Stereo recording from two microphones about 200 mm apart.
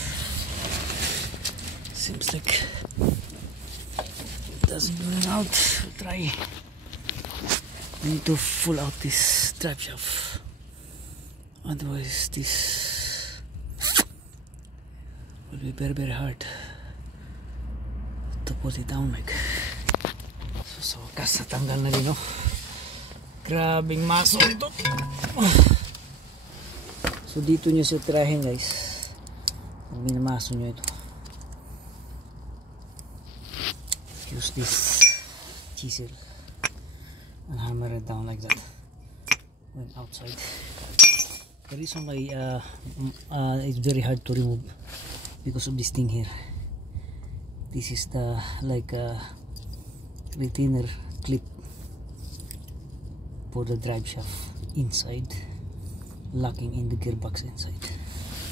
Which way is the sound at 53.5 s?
25° right (ahead or behind).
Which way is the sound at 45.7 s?
30° right (ahead or behind).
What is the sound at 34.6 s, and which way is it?
Speech, 60° right (ahead or behind).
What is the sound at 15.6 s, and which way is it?
Speech, 30° right (ahead or behind).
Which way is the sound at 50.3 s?
25° right (ahead or behind).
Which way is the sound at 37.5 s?
25° right (ahead or behind).